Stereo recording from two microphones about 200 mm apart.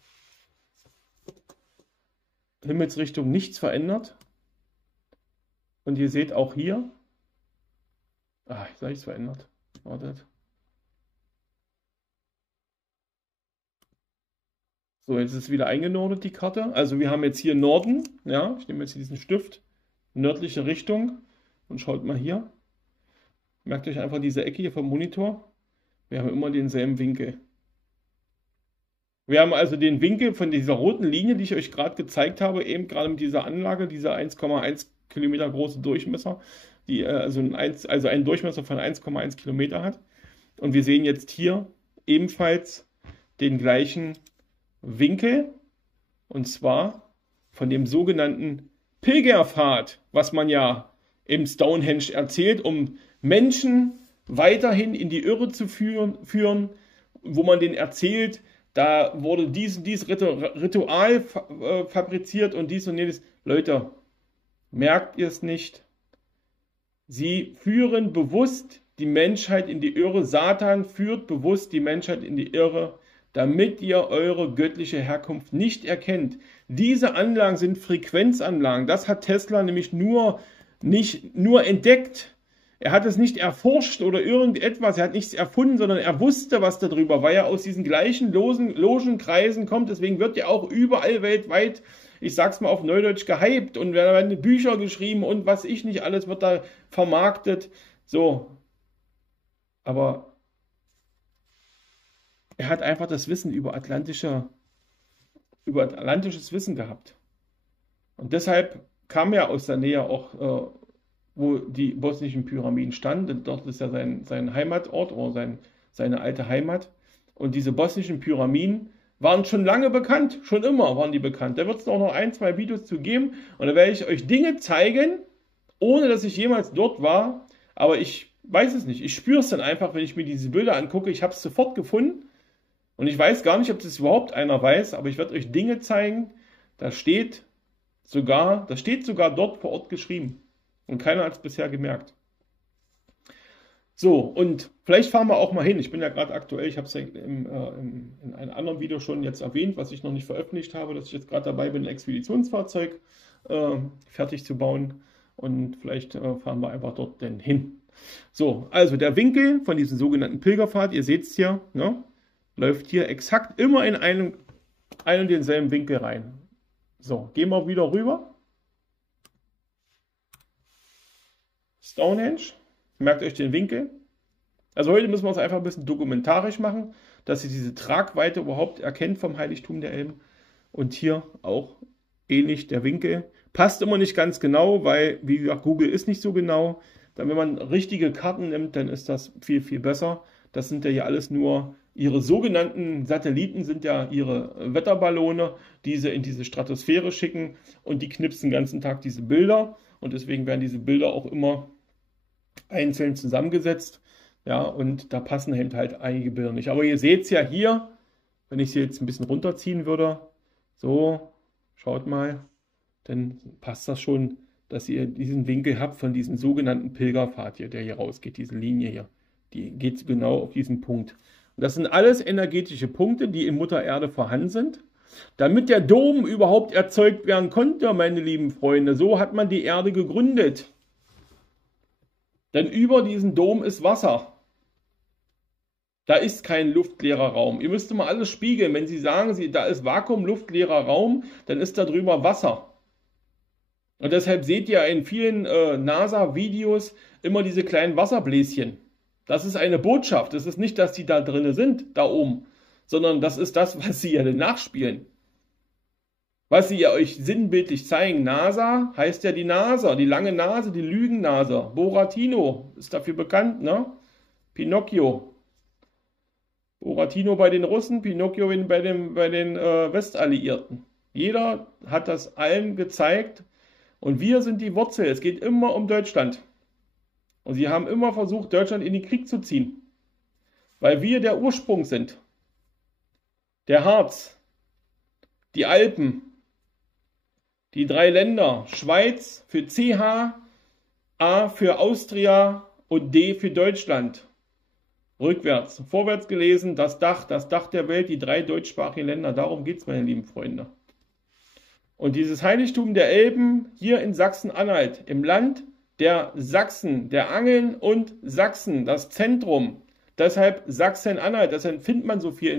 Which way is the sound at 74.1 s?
5° right (ahead or behind).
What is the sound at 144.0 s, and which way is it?
Speech, centre (ahead or behind).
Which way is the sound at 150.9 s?
15° right (ahead or behind).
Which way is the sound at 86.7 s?
10° right (ahead or behind).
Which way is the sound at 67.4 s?
10° right (ahead or behind).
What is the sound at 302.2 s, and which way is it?
Speech, 5° right (ahead or behind).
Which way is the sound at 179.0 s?
10° right (ahead or behind).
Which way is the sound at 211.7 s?
5° right (ahead or behind).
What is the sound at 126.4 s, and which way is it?
Speech, 5° right (ahead or behind).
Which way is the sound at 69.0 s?
5° right (ahead or behind).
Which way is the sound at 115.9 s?
5° right (ahead or behind).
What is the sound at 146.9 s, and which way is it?
Speech, 15° right (ahead or behind).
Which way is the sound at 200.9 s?
Centre (ahead or behind).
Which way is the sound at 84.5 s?
85° right.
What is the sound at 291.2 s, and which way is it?
Speech, 10° right (ahead or behind).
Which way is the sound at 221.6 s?
5° right (ahead or behind).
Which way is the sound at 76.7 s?
5° right (ahead or behind).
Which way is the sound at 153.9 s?
Centre (ahead or behind).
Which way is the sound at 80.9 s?
85° right.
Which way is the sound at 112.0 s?
5° right (ahead or behind).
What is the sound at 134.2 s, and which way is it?
Speech, 5° right (ahead or behind).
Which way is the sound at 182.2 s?
5° right (ahead or behind).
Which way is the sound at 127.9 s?
5° right (ahead or behind).